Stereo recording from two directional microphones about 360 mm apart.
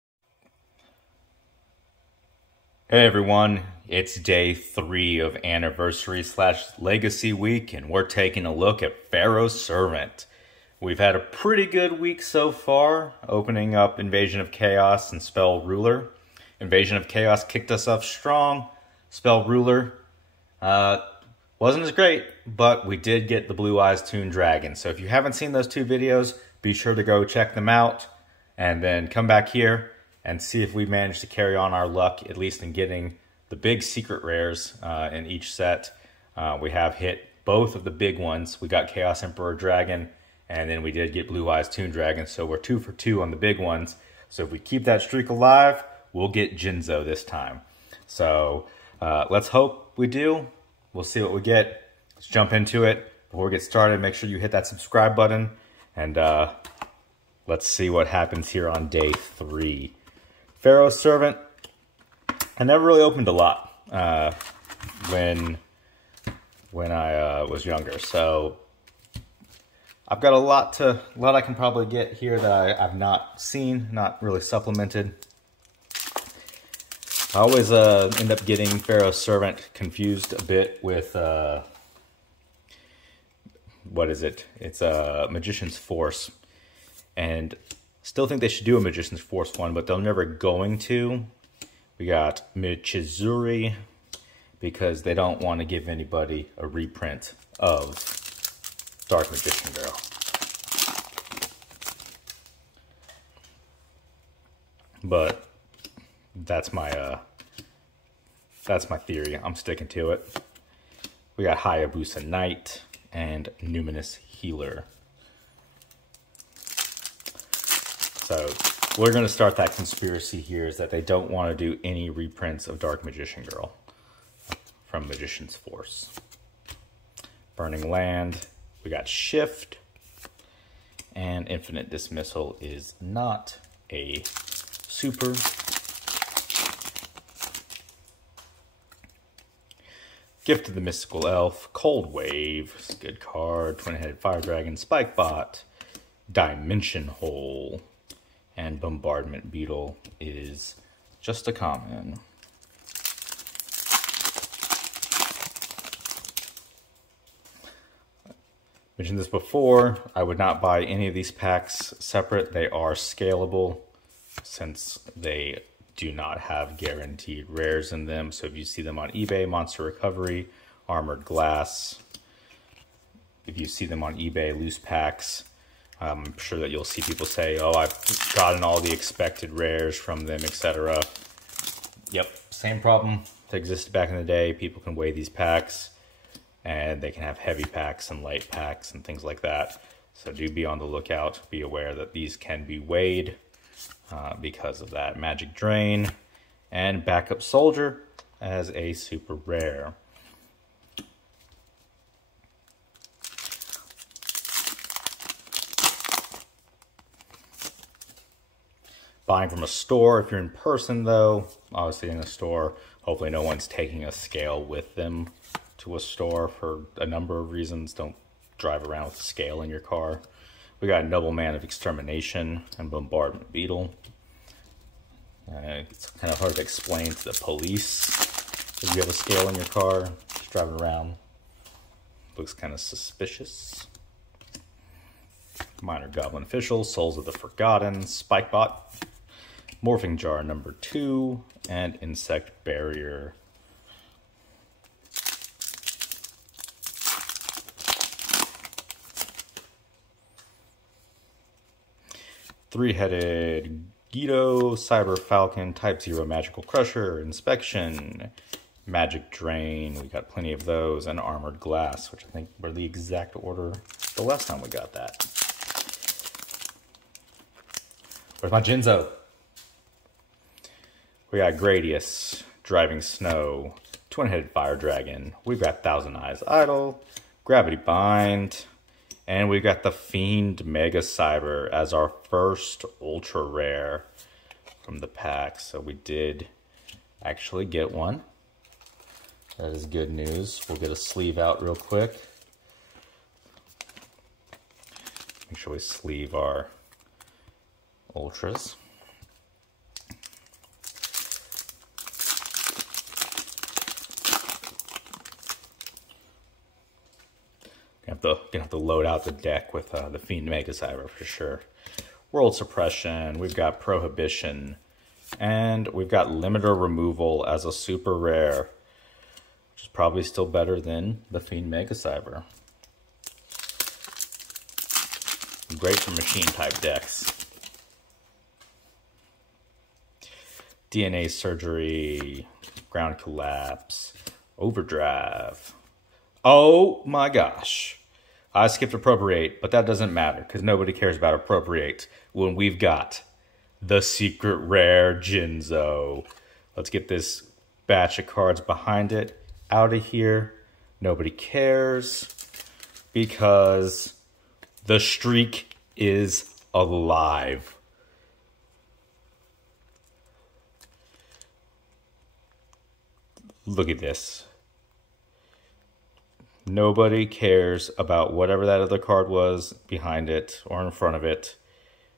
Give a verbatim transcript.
Hey everyone, it's day three of anniversary slash legacy week, and we're taking a look at Pharaoh's Servant. We've had a pretty good week so far, opening up Invasion of Chaos and Spell Ruler. Invasion of Chaos kicked us off strong. Spell Ruler uh, wasn't as great, but we did get the Blue Eyes Toon Dragon. So if you haven't seen those two videos, be sure to go check them out, and then come back here and see if we manage to carry on our luck, at least in getting the big secret rares uh, in each set. Uh, we have hit both of the big ones. We got Chaos Emperor Dragon, and then we did get Blue Eyes Toon Dragon, so we're two for two on the big ones. So if we keep that streak alive, we'll get Jinzo this time. So uh, let's hope we do. We'll see what we get. Let's jump into it. Before we get started, make sure you hit that subscribe button, and uh, let's see what happens here on day three. Pharaoh's Servant, I never really opened a lot uh, when when I uh, was younger, so I've got a lot to a lot I can probably get here that I, I've not seen, not really supplemented. I always uh, end up getting Pharaoh's Servant confused a bit with uh, what is it? It's a uh, Magician's Force, and still think they should do a Magician's Force one, but they're never going to. We got Michizuri because they don't want to give anybody a reprint of Dark Magician Girl. But that's my uh, that's my theory. I'm sticking to it. We got Hayabusa Knight and Numinous Healer. So we're going to start that conspiracy here, is that they don't want to do any reprints of Dark Magician Girl from Magician's Force. Burning Land, we got Shift, and Infinite Dismissal is not a super. Gift of the Mystical Elf, Cold Wave, it's a good card, Twin-Headed Fire Dragon, Spikebot, Dimension Hole, and Bombardment Beetle is just a common. I mentioned this before, I would not buy any of these packs separate. They are scalable since they do not have guaranteed rares in them. So if you see them on eBay, Monster Recovery, Armored Glass. If you see them on eBay, loose packs, Um, I'm sure that you'll see people say, oh, I've gotten all the expected rares from them, et cetera. Yep, same problem that existed back in the day. People can weigh these packs, and they can have heavy packs and light packs and things like that. So do be on the lookout. Be aware that these can be weighed uh, because of that. Magic Drain and Backup Soldier as a super rare. Buying from a store, if you're in person though, obviously in a store, hopefully no one's taking a scale with them to a store for a number of reasons. Don't drive around with a scale in your car. We got Nobleman of Extermination and Bombardment Beetle. Uh, it's kind of hard to explain to the police if you have a scale in your car, just driving around. Looks kind of suspicious. Minor Goblin Official, Souls of the Forgotten, Spikebot, Morphing Jar number two, and Insect Barrier. Three-headed Guido, Cyber Falcon, Type Zero Magical Crusher, Inspection, Magic Drain, we got plenty of those, and Armored Glass, which I think were the exact order the last time we got that. Where's my Jinzo? We got Gradius, Driving Snow, Twin-Headed Fire Dragon, we've got Thousand Eyes Idol, Gravity Bind, and we've got the Fiend Mega Cyber as our first ultra rare from the pack. So we did actually get one. That is good news. We'll get a sleeve out real quick. Make sure we sleeve our ultras. Have to, gonna have to load out the deck with uh, the Fiend Mega Cyber for sure. World Suppression, we've got Prohibition, and we've got Limiter Removal as a super rare, which is probably still better than the Fiend Mega Cyber. Great for machine type decks. D N A Surgery, Ground Collapse, Overdrive. Oh my gosh. I skipped Appropriate, but that doesn't matter because nobody cares about Appropriate when we've got the secret rare Jinzo. Let's get this batch of cards behind it out of here. Nobody cares because the streak is alive. Look at this. Nobody cares about whatever that other card was behind it or in front of it.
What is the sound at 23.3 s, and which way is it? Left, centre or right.
Speech, centre.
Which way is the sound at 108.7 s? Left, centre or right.
Centre.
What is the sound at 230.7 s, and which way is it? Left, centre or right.
Speech, centre.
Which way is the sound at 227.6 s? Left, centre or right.
Centre.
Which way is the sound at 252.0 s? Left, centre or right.
Centre.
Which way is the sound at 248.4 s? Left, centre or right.
Centre.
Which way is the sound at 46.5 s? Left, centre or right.
Centre.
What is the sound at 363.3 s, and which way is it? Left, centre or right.
Speech, centre.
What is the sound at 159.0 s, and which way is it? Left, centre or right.
Speech, centre.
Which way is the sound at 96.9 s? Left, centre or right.
Centre.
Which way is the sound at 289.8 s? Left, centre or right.
Centre.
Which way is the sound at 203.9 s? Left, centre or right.
Centre.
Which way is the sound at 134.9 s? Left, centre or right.
Centre.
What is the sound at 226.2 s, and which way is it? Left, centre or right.
Speech, centre.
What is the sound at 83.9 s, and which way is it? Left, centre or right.
Speech, centre.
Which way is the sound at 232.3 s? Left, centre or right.
Centre.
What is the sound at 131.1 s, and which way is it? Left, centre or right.
Speech, centre.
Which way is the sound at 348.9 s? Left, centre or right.
Centre.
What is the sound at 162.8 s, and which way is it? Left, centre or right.
Speech, centre.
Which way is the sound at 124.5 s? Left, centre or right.
Centre.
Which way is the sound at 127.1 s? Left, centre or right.
Centre.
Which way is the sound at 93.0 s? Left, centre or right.
Centre.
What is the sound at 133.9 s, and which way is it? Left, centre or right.
Speech, centre.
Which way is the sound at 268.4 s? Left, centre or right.
Centre.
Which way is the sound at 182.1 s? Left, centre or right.
Centre.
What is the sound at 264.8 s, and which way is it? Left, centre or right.
Speech, centre.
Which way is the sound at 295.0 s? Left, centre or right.
Centre.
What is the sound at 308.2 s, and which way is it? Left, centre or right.
Speech, centre.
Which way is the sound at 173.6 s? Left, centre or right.
Centre.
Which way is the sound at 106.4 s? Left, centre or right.
Centre.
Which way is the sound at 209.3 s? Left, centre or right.
Centre.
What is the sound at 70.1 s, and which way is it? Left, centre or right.
Speech, centre.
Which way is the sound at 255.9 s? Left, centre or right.
Centre.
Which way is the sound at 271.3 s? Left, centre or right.
Centre.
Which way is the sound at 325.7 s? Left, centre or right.
Centre.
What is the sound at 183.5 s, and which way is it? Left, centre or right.
Speech, centre.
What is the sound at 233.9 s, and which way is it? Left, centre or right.
Typing, left.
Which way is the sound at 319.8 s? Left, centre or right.
Centre.